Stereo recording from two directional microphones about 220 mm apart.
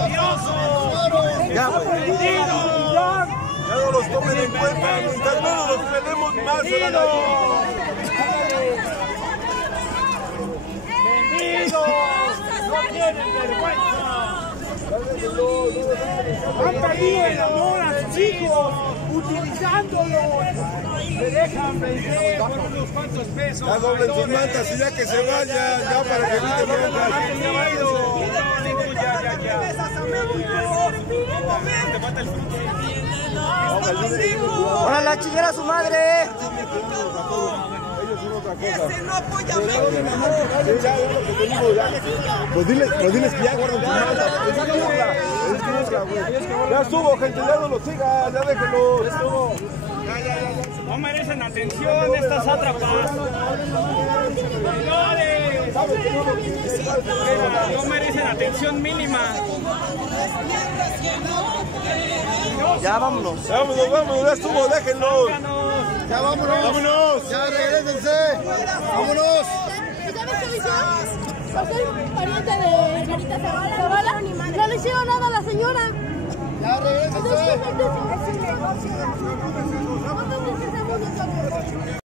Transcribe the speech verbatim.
Ya, ya no los tomen en cuenta, mientras menos los pelemos más se van a ir. ¡Vendidos! ¡No tienen vergüenza! Han perdido el amor a sus hijos, utilizándolos. Se dejan vender por unos cuantos pesos. Ya doblen sus mantas y ya que se vaya, ya para que eviten ventas. Ya, ya, ya. Te mata el fruto. ¡Ahora la chingada a su madre! Ese no apoya Pues diles, pues diles que ya guardan sus mantas. Es burla, es burla, güey. Ya estuvo, gente, ya no los sigan, ya déjenlos. Ya estuvo. Ya, ya, ya. No merecen atención estas atrapadas. No merecen atención mínima. Ya vámonos. Vámonos, vámonos, ya estuvo, déjenlos. Ya vámonos. Vámonos. Ya regrésense. Vámonos. Soy pariente de Marita Zavala. No le hicieron nada a la señora. Ya regrésense. Es un negocio.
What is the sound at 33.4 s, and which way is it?
Speech, 25° left (ahead or behind).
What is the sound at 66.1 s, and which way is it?
Speech, 15° right (ahead or behind).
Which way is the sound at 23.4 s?
50° left (ahead or behind).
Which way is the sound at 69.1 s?
40° left (ahead or behind).